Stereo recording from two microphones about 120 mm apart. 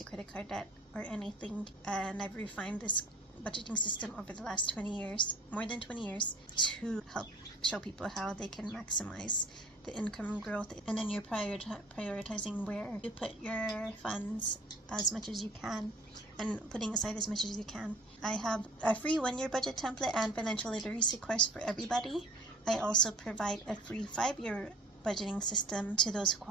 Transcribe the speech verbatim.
credit card debt or anything, and I've refined this budgeting system over the last twenty years, more than twenty years, to help show people how they can maximize the income growth. And then you're prior prioritizing where you put your funds as much as you can and putting aside as much as you can. I have a free one-year budget template and financial literacy course for everybody. I also provide a free five-year budgeting system to those who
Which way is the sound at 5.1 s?
40° left (ahead or behind).